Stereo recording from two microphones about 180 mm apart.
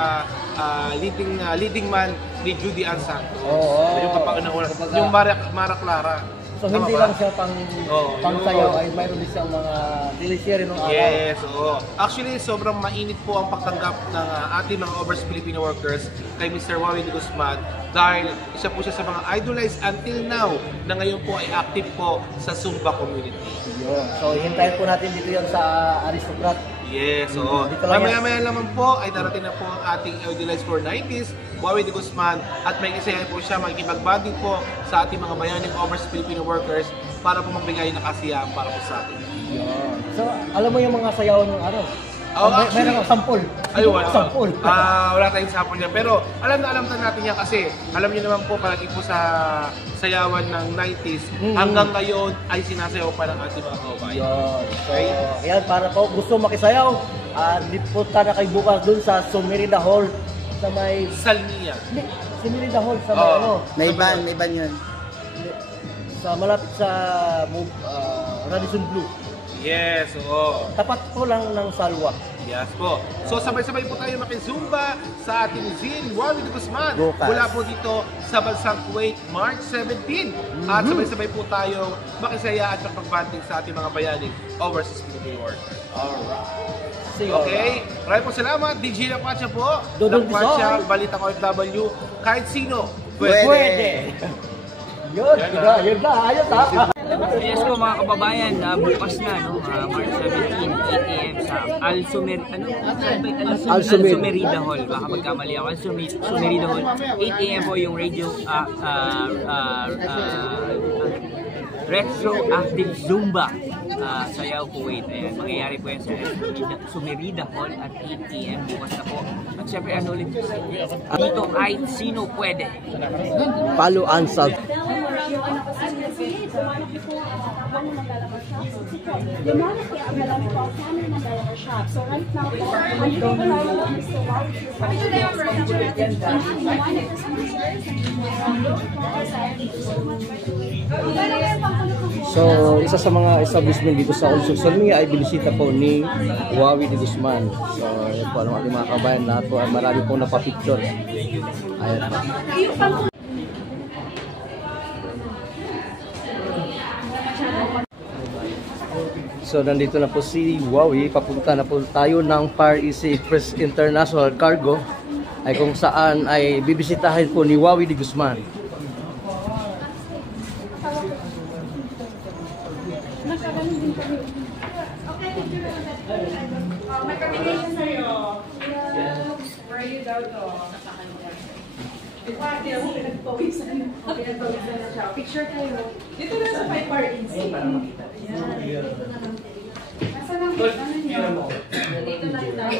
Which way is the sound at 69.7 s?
5° left (ahead or behind).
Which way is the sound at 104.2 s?
Centre (ahead or behind).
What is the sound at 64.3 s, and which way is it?
Speech, 20° left (ahead or behind).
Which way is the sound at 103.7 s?
20° right (ahead or behind).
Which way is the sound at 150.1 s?
30° right (ahead or behind).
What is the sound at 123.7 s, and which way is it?
Speech, 15° right (ahead or behind).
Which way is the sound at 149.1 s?
30° right (ahead or behind).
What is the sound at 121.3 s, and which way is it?
A woman's voice, centre (ahead or behind).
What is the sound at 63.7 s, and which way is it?
A man's voice, 20° left (ahead or behind).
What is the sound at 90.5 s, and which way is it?
A man's voice, 5° left (ahead or behind).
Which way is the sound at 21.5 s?
5° left (ahead or behind).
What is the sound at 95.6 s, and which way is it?
Speech, 10° right (ahead or behind).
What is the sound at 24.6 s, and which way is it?
Speech, 10° right (ahead or behind).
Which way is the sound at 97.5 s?
5° left (ahead or behind).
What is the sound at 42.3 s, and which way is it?
A man's voice, 5° left (ahead or behind).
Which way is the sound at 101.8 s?
5° left (ahead or behind).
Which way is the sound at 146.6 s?
35° right (ahead or behind).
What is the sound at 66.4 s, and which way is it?
Speech, 10° right (ahead or behind).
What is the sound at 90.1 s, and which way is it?
Speech, 10° right (ahead or behind).